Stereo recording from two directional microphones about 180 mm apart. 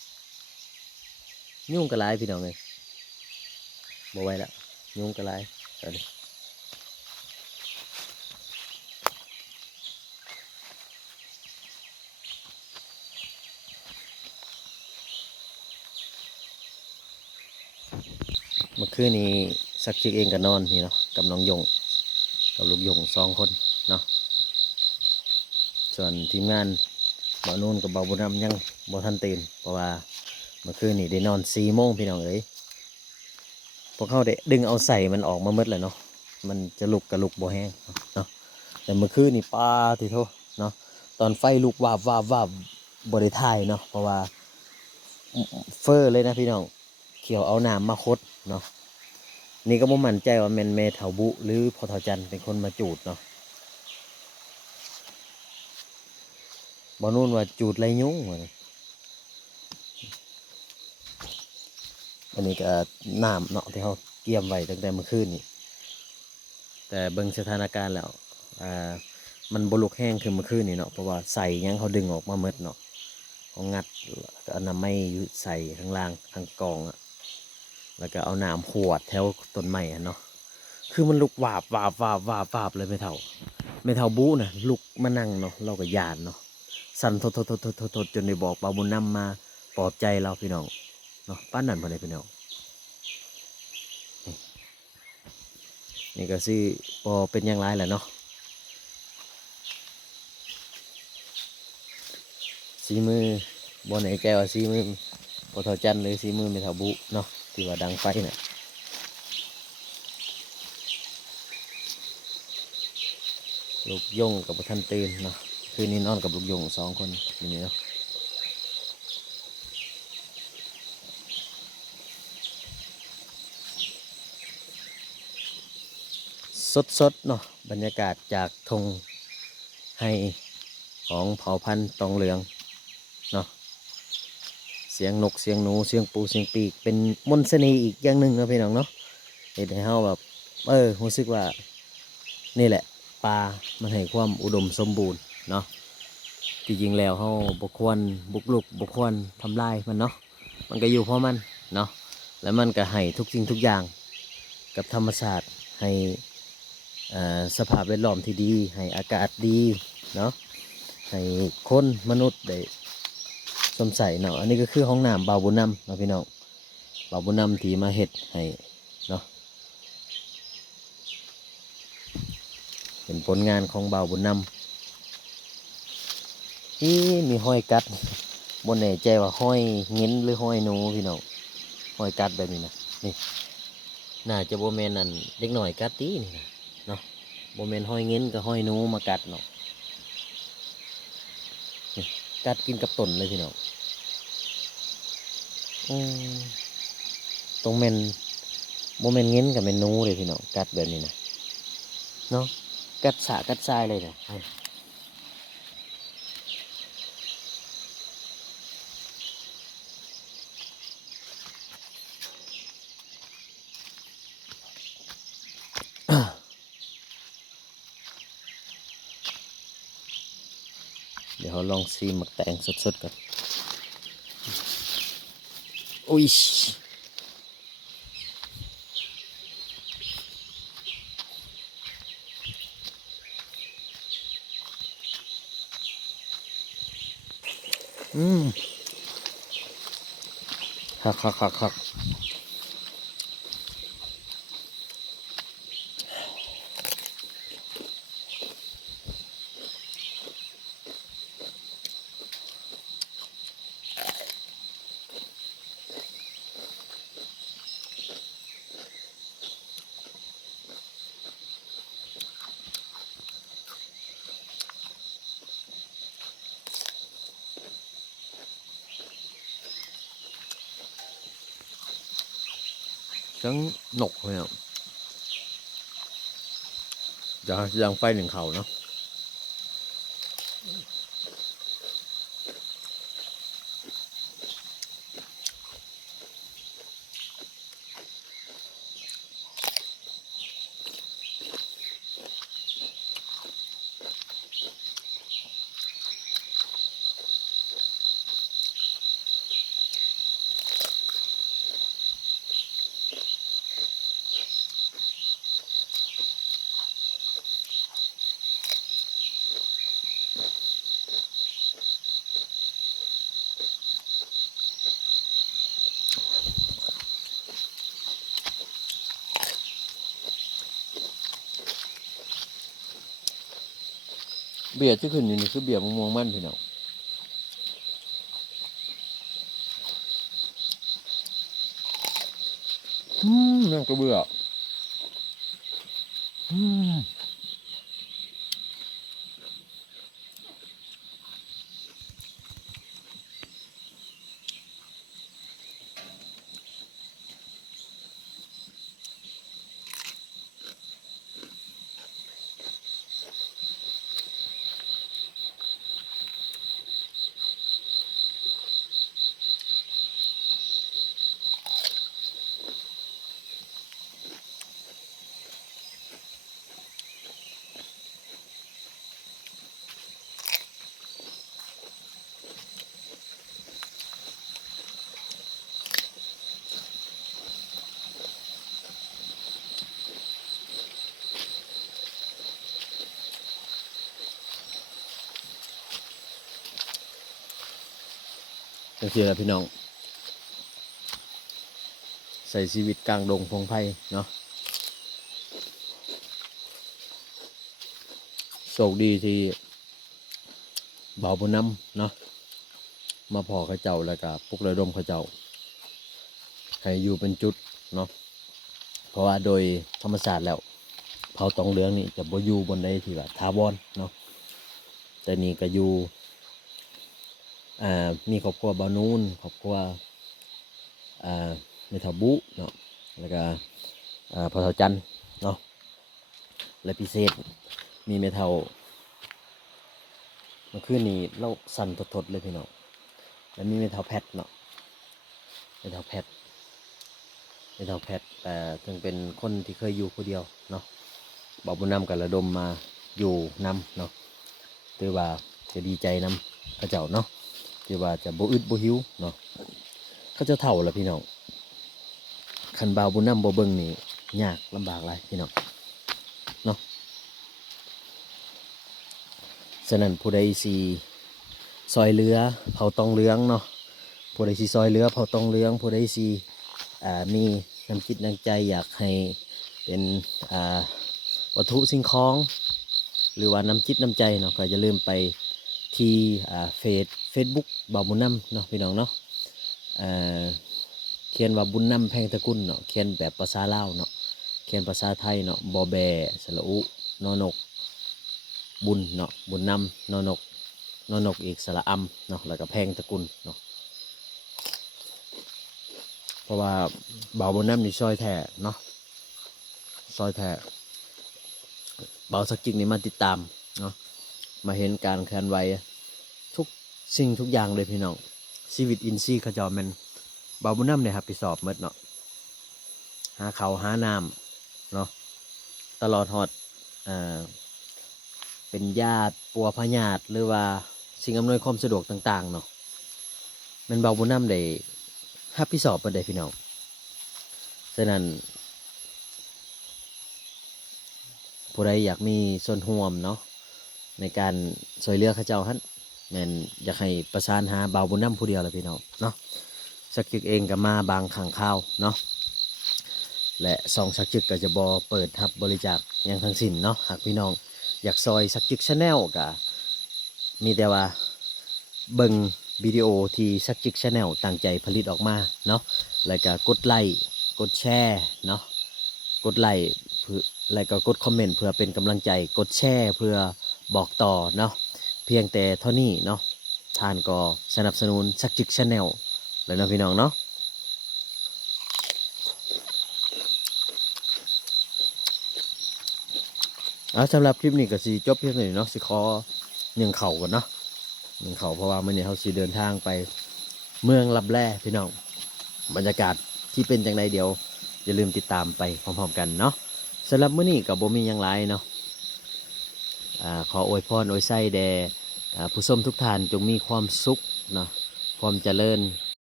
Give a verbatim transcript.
ยุ่งกระไรพี่น้องเลยบ่ไหวแล้วยุ่งกระไรเอาดิเมื่อคืนนี้สักชิกเองก็นอนนี่เนาะกับน้องยงกับลูกยงสองคนเนาะส่วนทีมงานบ่าวนุ่นกับบ่าวบุญนำยังบ่ทันตื่นเพราะว่าเมื่อคืนนี้ได้นอนสี่โมงพี่น้องเอ้ยพวกเขาได้ดึงเอาใส่มันออกมาหมดเลยเนาะมันจะลุกกับลุกบ่แห้งเนาะแต่เมื่อคืนนี้ป้าทีโทเนาะตอนไฟลุกวาบวาบวาบบ่ได้ถ่ายเนาะเพราะว่าเฟอร์เลยนะพี่น้องเขียวเอาน้ำมาคดเนาะนี่ก็บ่มั่นใจว่าแม่นแม่เถาบุหรือพ่อเถาจันเป็นคนมาจูดเนาะบ่นู่นว่าจูดไรยุ่งเลยอันนี้ก็น้ำเนาะที่เขาเกี่ยมไว้ตั้งแต่เมื่อคืนนี่แต่เบิ่งสถานการณ์แล้วอ่ามันบ่ลุกแห้งคือเมื่อคืนนี่เนาะเพราะว่าใส่ยังเขาดึงออกมาหมดเนาะเขางัดก็เอาน้ำไม่ใส่ข้างล่างทางกองอะแล้วก็เอาน้ำขวดแถวต้นไม้เนาะคือมันลุกวาบวาบวาบวาบวาบเลยไม่เท่าไม่เท่าบู๊นะลุกมานั่งเนาะเราก็ยานเนาะสั่นทดทดทดทดทดทดจนได้บอกบ่าวบุญนำมาปลอบใจเราพี่น้องเนาะป้านนั่นพอได้พี่น้องนี่ก็สิพอเป็นอย่างไรแหละเนาะสีมือบนไหนแก้วสีมือพอเท่าจันหรือสีมือไม่เท่าบุเนาะที่ว่าดังไฟน่ะลูกยงกับท่านตื่นเนาะคืนนี้นอนกับลูกยงสองคนอย่างนี้เนาะสดๆเนาะบรรยากาศจากทงให้ของเผ่าพันธุ์ตองเหลืองเนาะเสียงนกเสียงหนูเสียงปูเสียงปีกเป็นมนต์เสน่ห์อีกอย่างหนึ่งนะพี่น้องเนาะเห็นให้เฮาแบบเออรู้สึกว่านี่แหละปลามันให้ความอุดมสมบูรณ์เนาะจริงๆแล้วเฮาบ่ควรบุกรุกบ่ควรทำลายมันเนาะมันก็อยู่เพราะมันเนาะแล้วมันก็ให้ทุกสิ่งทุกอย่างกับธรรมชาติให้สภาพแวดล้อมที่ดีให้อากาศดีเนาะให้คนมนุษย์ได้สมใส่เนาะอันนี้ก็คือห้องน้ำบ่าวบุญนำเนาะพี่น้อง บ่าวบุญนำที่มาเฮ็ดให้เนาะเป็นผลงานของบ่าวบุญนำนี่มีห้อยกัดบนแน่ใจว่าห้อยเงินหรือห้อยหนูพี่น้องห้อยกัดแบบนี้นะนี่น่าจะโบแมนนั่นเล็กหน่อยกัดตีนี่นะเนาะโบแมนห้อยเงินกับห้อยหนูมากัดเนาะนี่กัดกินกับต้นเลยพี่น้องตรงแมนโบแมนเงินกับแมนหนูเลยพี่น้องกัดแบบนี้นะเนาะกัดสะกัดทรายเลยนะเดี๋ยวเราลองซีหมักแตงสดๆกันอุ้ยอืมคักคักคักคักทั้งหนกเลยอ่ะจะยังไฟหนึ่งเขาเนาะ เบียร์ที่ขึ้นอยู่นี่คือเบียร์มะม่วงมันพี่น้องอืมน้ำกระเบื้ออืมจังซี่ล่ะพี่น้องใส่ชีวิตกลางดงพงไผ่เนาะโชคดีที่เบาบุญน้ำเนาะมาพอเขาเจ้าแล้วก็ปลุกระดมเขาเจ้าให้อยู่เป็นจุดเนาะเพราะว่าโดยธรรมชาติแล้วเผาตองเหลืองนี่จะบ่อยู่บนใดที่ว่าถาวรเนาะแต่นี่ก็อยู่อ่ามีครอบครัวบานูนครอบครัวอ่าเมทาบุเนาะแล้วก็อ่าพอเท่าจันเนาะและพิเศษมีเมทาเมื่อคืนนี้เราสั่นทดๆเลยพี่น้องแล้วมีเมทาแพทเนาะเมทาแพทเมทาแพทแต่ถึงเป็นคนที่เคยอยู่คนเดียวเนาะบ่าวบุญนำกับระดมมาอยู่นำเนาะถือว่าจะดีใจนำเขาเจ้าเนาะที่ว่าจะบ่อึดบ่หิวเนาะเขาจะเท่าละพี่น้องคันบ่าวบุญนำบ่เบิ่งนี่ยากลำบากหลายพี่น้องเนาะฉะนั้นผู้ใดสิซอยเรือเผาตองเหลืองเนาะผู้ใดสิซอยเรือเผาตองเหลืองผู้ใดสิอ่ามีน้ำจิตน้ำใจอยากให้เป็นอ่าวัตถุสิ่งของหรือว่าน้ำจิตน้ำใจเนาะก็อย่าลืมไปที่อ่าเฟซเฟซบุ๊กบ่าวบุญนำเนาะพี่น้องเนาะอ่าเขียนว่าบุญนำแพงตระกุลเนาะเขียนแบบภาษาลาวเนาะเขียนภาษาไทยเนาะบอแบสระอุนอนกบุญเนาะบุญนำนอนกนอนกอีกสระอัมเนาะแล้วก็แพงตระกุลเนาะเพราะว่าบ่าวบุญนำนี่ซอยแท้เนาะซอยแท้บ่าวสักจิกนี่มาติดตามเนาะมาเห็นการเคลื่อนไหวทุกสิ่งทุกอย่างเลยพี่น้องชีวิตอินทรีย์เขาเจ้ามันบ่าวบุญนำเนี่ยครับไปสอบเมื่อเนาะหาเขาหาน้ำเนาะตลอดหอดอ่าเป็นญาติปัวพญาติหรือว่าสิ่งอำนวยความสะดวกต่างๆเนาะมันบ่าวบุญนำได้รับผิดชอบไปได้พี่น้องฉะนั้นผู้ใดอยากมีส่วนร่วมเนาะในการช่วยเหลือเขาเจ้าท่านแม่นอยากให้ประสานหาบ่าวบุญนำผู้เดียวเลยพี่น้องเนาะสักจึกเองก็มาบางครั้งคราวเนาะและสองสักจึกก็จะบอเปิดทับบริจาคอย่างทั้งสิ้นเนาะหากพี่น้องอยากซอยสักจึกชาแนลก็มีแต่ว่าเบิ่งวิดีโอที่สักจึกชาแนลตั้งใจผลิตออกมาเนาะแล้วก็กดไลค์กดแชร์เนาะกดไลค์เพื่อแล้วก็กดคอมเมนต์เพื่อเป็นกำลังใจกดแชร์เพื่อบอกต่อเนาะเพียงแต่เท่านี้เนาะท่านก็สนับสนุนสักจึกชาแนลเลยนะพี่น้องเนาะเอาสำหรับคลิปนี้ก็สิจบเพียงเท่านี้เนาะสิขอหนึ่งเข่าก่อนเนาะหนึ่งเข่าเพราะว่าเมื่อนี้เขาสิเดินทางไปเมืองลับแลพี่น้องบรรยากาศที่เป็นจังไดเดี๋ยวอย่าลืมติดตามไปพร้อมๆกันเนาะสำหรับมื้อนี้ก็บ่มีหยังหลายเนาะอ่าขออวยพรอวยไส้แด่ผู้ชมทุกท่านจงมีความสุขเนาะความเจริญ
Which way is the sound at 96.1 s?
10° left (ahead or behind).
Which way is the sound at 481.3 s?
35° left (ahead or behind).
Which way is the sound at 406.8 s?
30° left (ahead or behind).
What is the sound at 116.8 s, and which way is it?
Speech, 25° left (ahead or behind).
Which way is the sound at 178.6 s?
10° left (ahead or behind).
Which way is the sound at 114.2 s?
15° left (ahead or behind).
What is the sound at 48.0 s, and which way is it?
Speech, 15° left (ahead or behind).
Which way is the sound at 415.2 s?
30° left (ahead or behind).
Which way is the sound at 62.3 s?
20° left (ahead or behind).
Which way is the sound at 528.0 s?
25° left (ahead or behind).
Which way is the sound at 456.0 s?
Centre (ahead or behind).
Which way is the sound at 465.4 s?
25° left (ahead or behind).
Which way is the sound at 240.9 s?
25° left (ahead or behind).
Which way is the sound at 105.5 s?
10° left (ahead or behind).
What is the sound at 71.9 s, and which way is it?
Speech, 15° left (ahead or behind).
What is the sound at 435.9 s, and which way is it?
Speech, 5° left (ahead or behind).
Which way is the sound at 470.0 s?
25° left (ahead or behind).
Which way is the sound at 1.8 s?
10° left (ahead or behind).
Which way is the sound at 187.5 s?
10° left (ahead or behind).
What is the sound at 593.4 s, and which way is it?
Speech, 20° left (ahead or behind).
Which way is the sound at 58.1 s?
30° left (ahead or behind).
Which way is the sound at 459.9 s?
25° left (ahead or behind).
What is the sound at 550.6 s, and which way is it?
Speech, 15° left (ahead or behind).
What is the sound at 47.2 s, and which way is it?
Speech, 30° left (ahead or behind).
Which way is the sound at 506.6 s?
35° left (ahead or behind).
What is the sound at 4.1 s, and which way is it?
Speech, 10° left (ahead or behind).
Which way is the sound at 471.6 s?
35° left (ahead or behind).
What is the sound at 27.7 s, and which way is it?
Speech, 20° left (ahead or behind).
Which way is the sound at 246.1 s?
40° left (ahead or behind).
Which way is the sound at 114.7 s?
15° left (ahead or behind).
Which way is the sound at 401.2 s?
35° left (ahead or behind).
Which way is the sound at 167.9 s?
25° left (ahead or behind).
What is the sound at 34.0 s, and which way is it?
Speech, 15° left (ahead or behind).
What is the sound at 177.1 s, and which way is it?
Speech, 15° left (ahead or behind).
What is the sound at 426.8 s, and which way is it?
Speech, 30° left (ahead or behind).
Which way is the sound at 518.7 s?
20° left (ahead or behind).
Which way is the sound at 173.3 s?
20° left (ahead or behind).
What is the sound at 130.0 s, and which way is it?
Speech, 10° left (ahead or behind).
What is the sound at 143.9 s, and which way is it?
Speech, 25° left (ahead or behind).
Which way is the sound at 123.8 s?
45° left (ahead or behind).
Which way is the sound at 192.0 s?
15° left (ahead or behind).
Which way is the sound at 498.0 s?
20° left (ahead or behind).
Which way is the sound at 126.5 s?
35° left (ahead or behind).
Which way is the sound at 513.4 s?
15° left (ahead or behind).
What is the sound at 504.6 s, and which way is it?
Speech, 25° left (ahead or behind).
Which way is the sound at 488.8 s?
35° left (ahead or behind).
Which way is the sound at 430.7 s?
25° left (ahead or behind).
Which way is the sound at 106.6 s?
20° left (ahead or behind).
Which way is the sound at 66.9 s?
5° left (ahead or behind).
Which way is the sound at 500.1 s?
15° left (ahead or behind).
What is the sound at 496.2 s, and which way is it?
Cricket, 25° left (ahead or behind).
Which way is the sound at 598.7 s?
35° left (ahead or behind).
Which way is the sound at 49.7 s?
15° left (ahead or behind).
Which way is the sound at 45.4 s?
25° left (ahead or behind).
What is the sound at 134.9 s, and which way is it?
Speech, 15° left (ahead or behind).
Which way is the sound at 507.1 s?
25° left (ahead or behind).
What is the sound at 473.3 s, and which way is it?
Cricket, 25° left (ahead or behind).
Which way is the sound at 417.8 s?
35° left (ahead or behind).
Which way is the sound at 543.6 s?
20° left (ahead or behind).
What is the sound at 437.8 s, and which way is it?
Speech, 5° left (ahead or behind).